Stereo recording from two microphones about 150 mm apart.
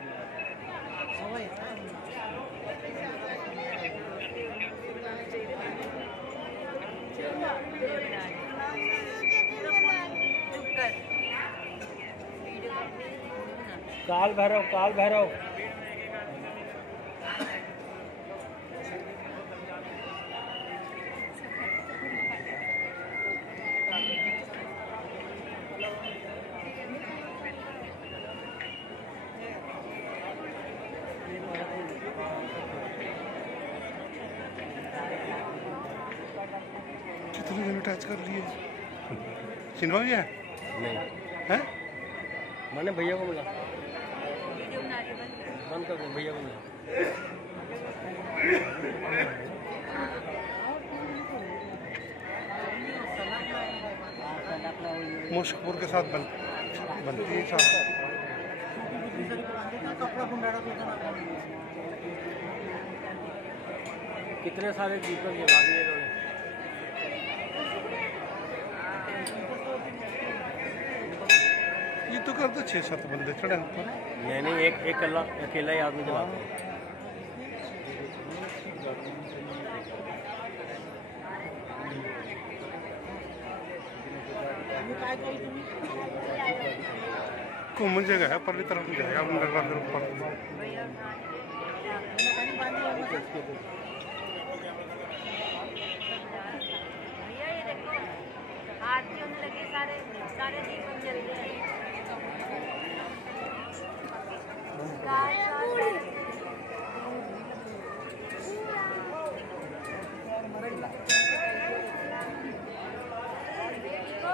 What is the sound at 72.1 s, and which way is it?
Speech, 20° left (ahead or behind).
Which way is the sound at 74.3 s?
10° right (ahead or behind).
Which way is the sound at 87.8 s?
20° left (ahead or behind).